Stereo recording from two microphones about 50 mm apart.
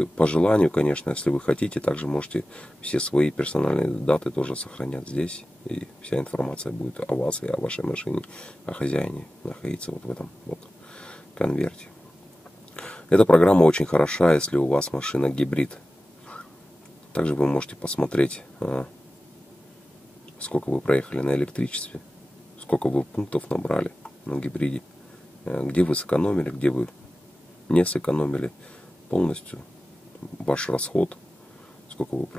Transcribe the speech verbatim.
По желанию, конечно, если вы хотите, также можете все свои персональные даты тоже сохранять здесь. И вся информация будет о вас и о вашей машине, о хозяине находиться вот в этом вот конверте. Эта программа очень хороша, если у вас машина гибрид. Также вы можете посмотреть, сколько вы проехали на электричестве, сколько вы пунктов набрали на гибриде, где вы сэкономили, где вы не сэкономили, полностью ваш расход, сколько вы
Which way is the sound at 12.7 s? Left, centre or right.
Centre.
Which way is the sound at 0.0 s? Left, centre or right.
Centre.